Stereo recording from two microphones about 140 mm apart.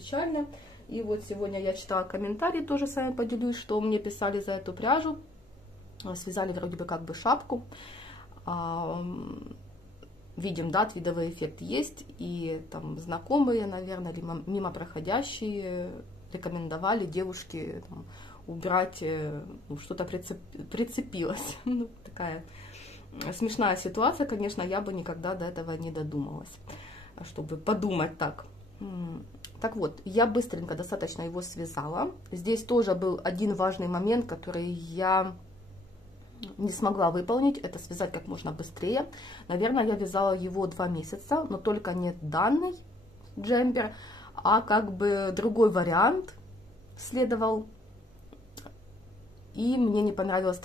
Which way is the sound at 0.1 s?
35° left (ahead or behind).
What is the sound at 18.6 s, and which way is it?
Speech, 40° left (ahead or behind).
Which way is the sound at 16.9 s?
30° left (ahead or behind).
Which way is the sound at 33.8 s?
20° left (ahead or behind).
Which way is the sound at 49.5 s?
30° left (ahead or behind).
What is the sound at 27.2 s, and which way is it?
Speech, 45° left (ahead or behind).